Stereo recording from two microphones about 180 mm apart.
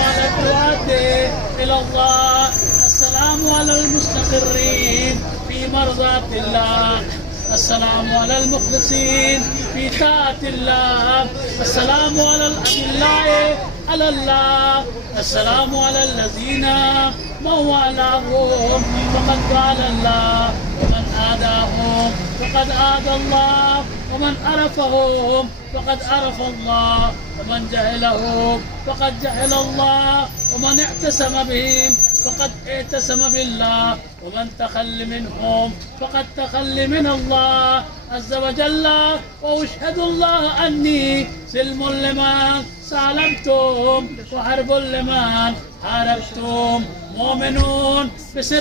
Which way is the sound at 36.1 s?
65° left (ahead or behind).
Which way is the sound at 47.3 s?
60° left (ahead or behind).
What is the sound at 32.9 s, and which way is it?
Speech, 70° left (ahead or behind).